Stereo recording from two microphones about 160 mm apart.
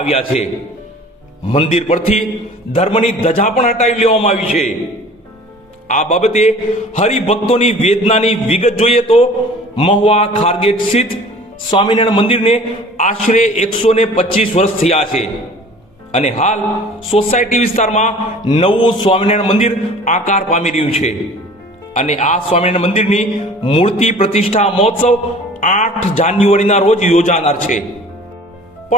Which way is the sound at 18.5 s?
35° left (ahead or behind).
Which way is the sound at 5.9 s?
45° left (ahead or behind).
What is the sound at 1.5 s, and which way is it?
A man's voice, 35° left (ahead or behind).